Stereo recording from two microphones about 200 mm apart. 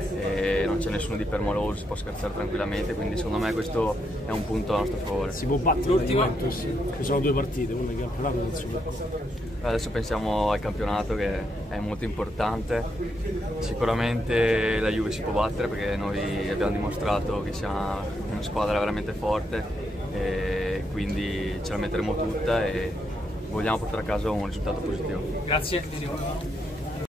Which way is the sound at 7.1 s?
45° left (ahead or behind).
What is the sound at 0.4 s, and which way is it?
Music, 5° left (ahead or behind).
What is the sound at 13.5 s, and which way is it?
Speech, centre (ahead or behind).